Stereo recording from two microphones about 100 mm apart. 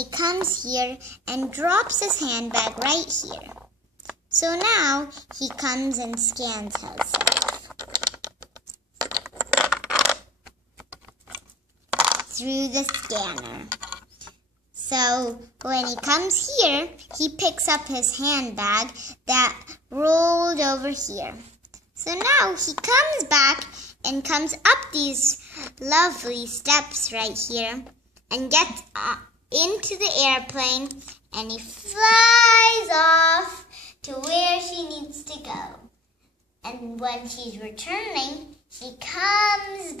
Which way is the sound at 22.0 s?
30° right (ahead or behind).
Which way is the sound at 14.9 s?
45° right (ahead or behind).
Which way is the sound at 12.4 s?
30° right (ahead or behind).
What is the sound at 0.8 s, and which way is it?
A child's voice, 30° right (ahead or behind).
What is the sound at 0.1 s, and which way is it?
Child singing, 45° right (ahead or behind).